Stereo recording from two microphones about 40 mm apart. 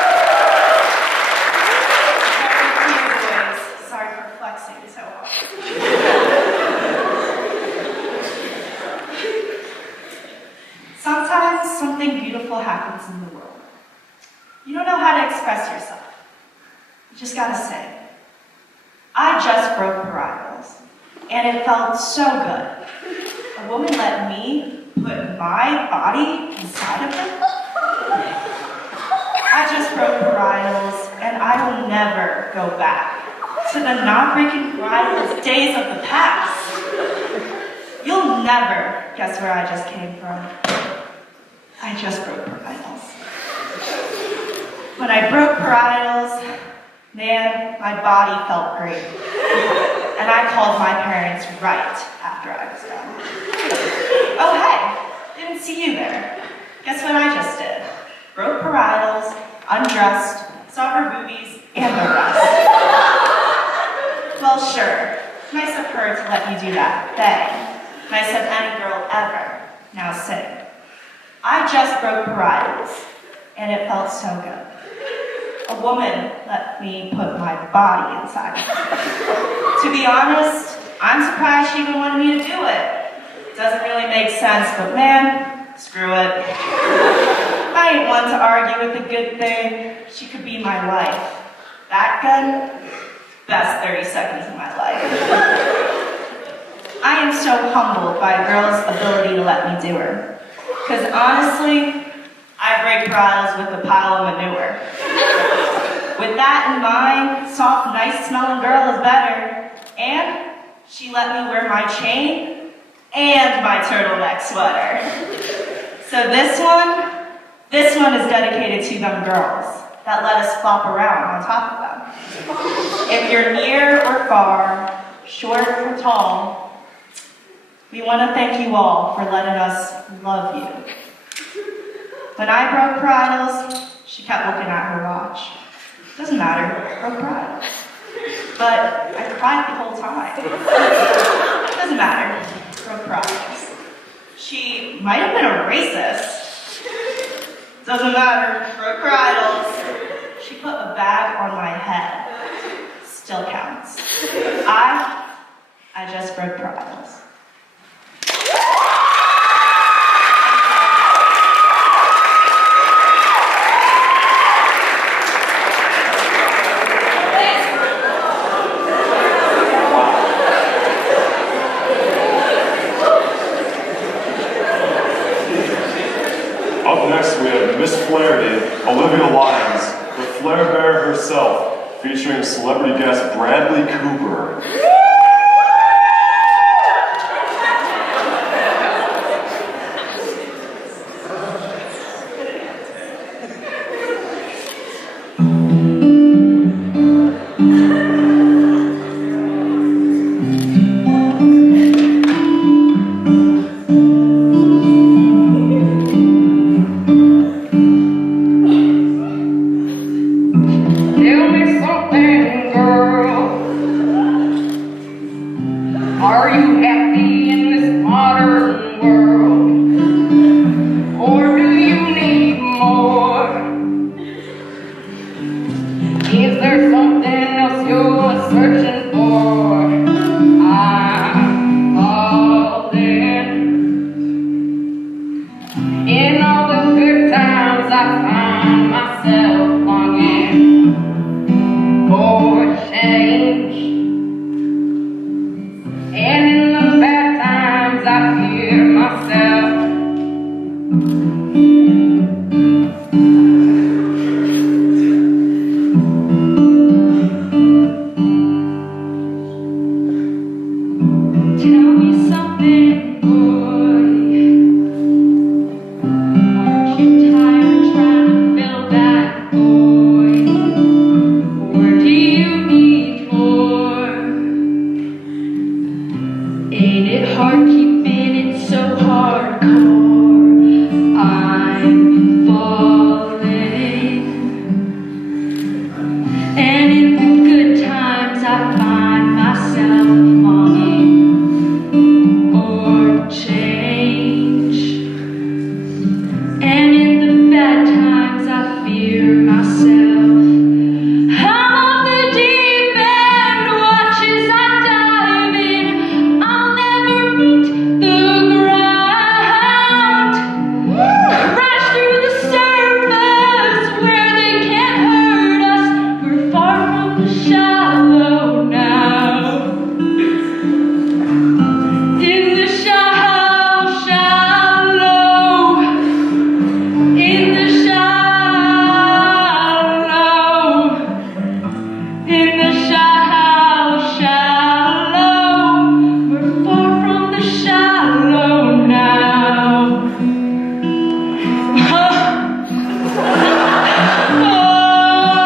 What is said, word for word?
Sorry for flexing so hard. Sometimes something beautiful happens in the world. You don't know how to express yourself. You just gotta say. I just broke her idols, and it felt so good. A woman let me put my body inside of her. I just broke her idols, and I will never go back to the not breaking her idols days of the past. You'll never guess where I just came from. I just broke her idols. When I broke her idols, man, my body felt great. And I called my parents right after I was done. Oh, hey, didn't see you there. Guess what I just did? Broke her idols, undressed, saw her boobies, and the rest. Well, sure, nice of her to let me do that thing. Nice of any girl ever. Now sing. I just broke her idols, and it felt so good. A woman let me put my body inside of her. To be honest, I'm surprised she even wanted me to do it. Doesn't really make sense, but man, screw it. I ain't one to argue with a good thing. She could be my life. That good? Best thirty seconds of my life. I am so humbled by a girl's ability to let me do her. Because honestly, I break her idols with a pile of manure. With that in mind, soft, nice smelling girl is better. And she let me wear my chain and my turtleneck sweater. So this one, this one is dedicated to them girls that let us flop around on top of them. If you're near or far, short or tall, we want to thank you all for letting us love you. When I broke her idols, she kept looking at her watch. Doesn't matter, broke her idols. But I cried the whole time. Doesn't matter, broke her idols. She might have been a racist. Doesn't matter, broke her idols. She put a bag on my head. Still counts. I, I just broke her idols. Up next we have Miss Flaherty, Olivia Lyons, the Flair Bear herself, featuring celebrity guest Bradley Cooper. Are you happy in this modern world? Or do you need more? Is there something else you're searching for? I'm all in. In all the good times I find myself longing for change. And in the bad times I hear myself tell me something, boy. Aren't you tired trying to fill that void? Or do you need more? Ain't it hard keeping it so hardcore? I'm falling. And in the good times I find myself longing for change. And in the bad times I fear myself.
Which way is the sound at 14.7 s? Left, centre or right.
Centre.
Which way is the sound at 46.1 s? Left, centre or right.
Centre.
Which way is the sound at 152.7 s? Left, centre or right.
Centre.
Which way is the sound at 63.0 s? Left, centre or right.
Centre.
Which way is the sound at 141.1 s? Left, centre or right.
Centre.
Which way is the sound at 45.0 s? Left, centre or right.
Centre.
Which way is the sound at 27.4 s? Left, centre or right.
Left.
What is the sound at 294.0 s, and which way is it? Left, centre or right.
Music, centre.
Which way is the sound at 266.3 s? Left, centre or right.
Centre.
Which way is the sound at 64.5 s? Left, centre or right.
Centre.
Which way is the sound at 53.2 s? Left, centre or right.
Centre.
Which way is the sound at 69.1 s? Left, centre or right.
Centre.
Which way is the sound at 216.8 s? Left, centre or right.
Centre.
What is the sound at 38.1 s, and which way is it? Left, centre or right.
A man's voice, centre.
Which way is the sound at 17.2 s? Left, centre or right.
Centre.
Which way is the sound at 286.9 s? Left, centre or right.
Centre.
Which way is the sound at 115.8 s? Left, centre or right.
Centre.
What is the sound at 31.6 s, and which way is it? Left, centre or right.
A man's voice, centre.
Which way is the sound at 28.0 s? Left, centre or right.
Centre.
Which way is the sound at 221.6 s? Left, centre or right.
Centre.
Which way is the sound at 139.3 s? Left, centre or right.
Centre.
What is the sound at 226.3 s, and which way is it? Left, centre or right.
Music, centre.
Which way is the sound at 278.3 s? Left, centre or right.
Centre.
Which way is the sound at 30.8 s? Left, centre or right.
Centre.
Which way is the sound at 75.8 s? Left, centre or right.
Centre.